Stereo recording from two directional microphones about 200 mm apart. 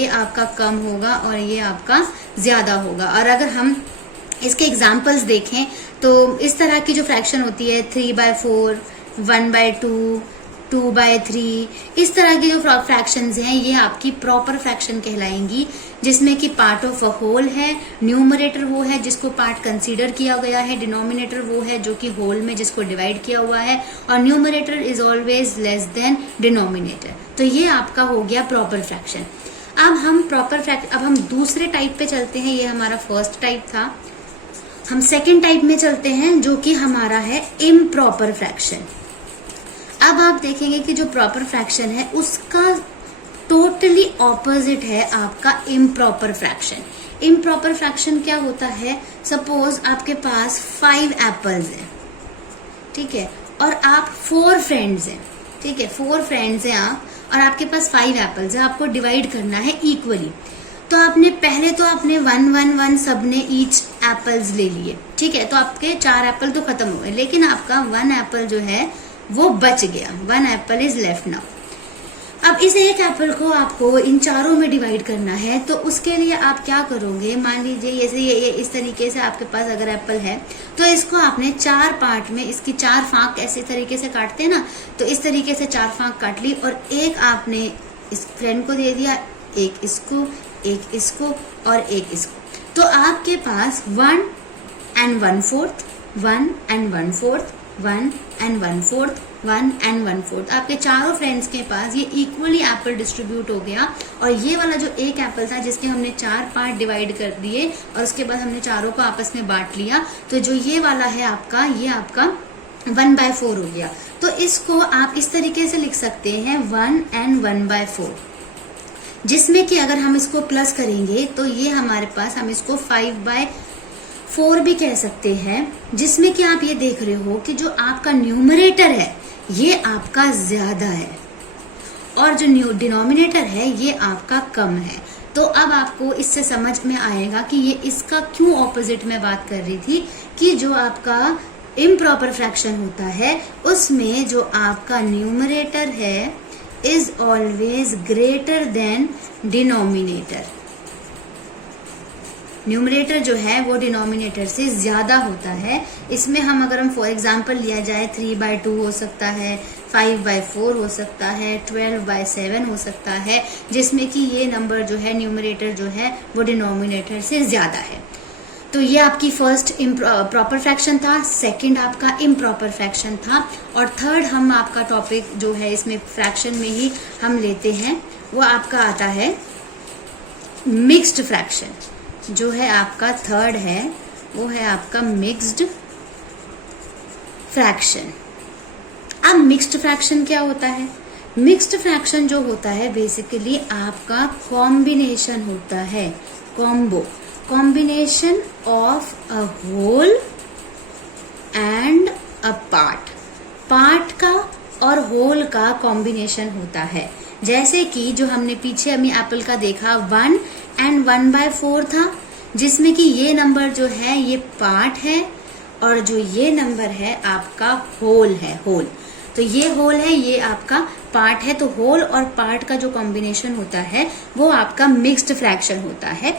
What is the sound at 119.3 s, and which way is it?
A woman's voice, 55° left (ahead or behind).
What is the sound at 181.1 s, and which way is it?
A woman's voice, 50° left (ahead or behind).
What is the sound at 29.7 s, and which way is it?
A woman's voice, 50° left (ahead or behind).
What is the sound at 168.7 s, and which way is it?
A woman's voice, 50° left (ahead or behind).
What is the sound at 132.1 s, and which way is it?
A woman's voice, 55° left (ahead or behind).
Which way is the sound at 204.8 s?
45° left (ahead or behind).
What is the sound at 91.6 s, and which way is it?
A woman's voice, 55° left (ahead or behind).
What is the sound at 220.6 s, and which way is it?
A woman's voice, 55° left (ahead or behind).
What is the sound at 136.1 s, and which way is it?
A woman's voice, 55° left (ahead or behind).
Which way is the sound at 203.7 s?
50° left (ahead or behind).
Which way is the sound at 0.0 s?
50° left (ahead or behind).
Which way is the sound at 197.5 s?
45° left (ahead or behind).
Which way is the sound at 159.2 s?
50° left (ahead or behind).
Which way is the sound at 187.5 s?
45° left (ahead or behind).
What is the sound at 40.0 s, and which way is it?
A woman's voice, 50° left (ahead or behind).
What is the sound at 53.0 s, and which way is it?
A woman's voice, 50° left (ahead or behind).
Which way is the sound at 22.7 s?
55° left (ahead or behind).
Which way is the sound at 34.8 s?
55° left (ahead or behind).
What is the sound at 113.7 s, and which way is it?
A woman's voice, 50° left (ahead or behind).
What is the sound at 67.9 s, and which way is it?
A woman's voice, 55° left (ahead or behind).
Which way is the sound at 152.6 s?
55° left (ahead or behind).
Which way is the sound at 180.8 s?
50° left (ahead or behind).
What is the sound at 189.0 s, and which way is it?
A woman's voice, 50° left (ahead or behind).